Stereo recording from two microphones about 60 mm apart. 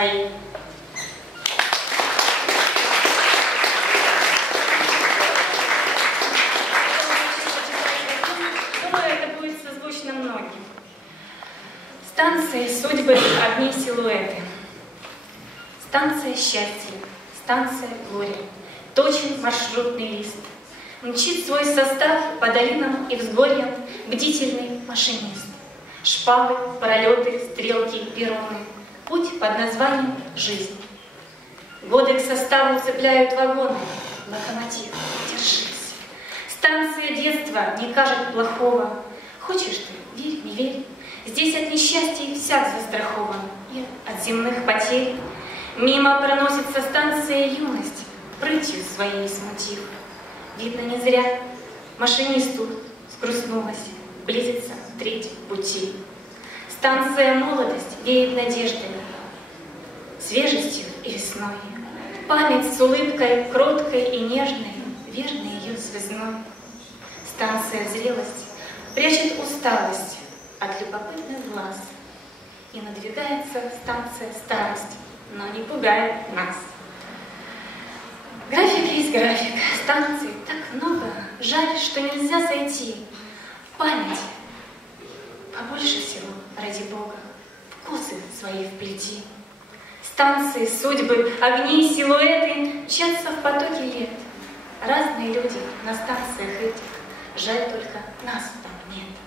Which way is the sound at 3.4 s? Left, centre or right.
Centre.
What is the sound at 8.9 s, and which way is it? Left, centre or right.
Clapping, centre.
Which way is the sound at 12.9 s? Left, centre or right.
Right.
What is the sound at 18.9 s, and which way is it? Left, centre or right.
A woman's voice, right.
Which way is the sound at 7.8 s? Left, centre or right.
Centre.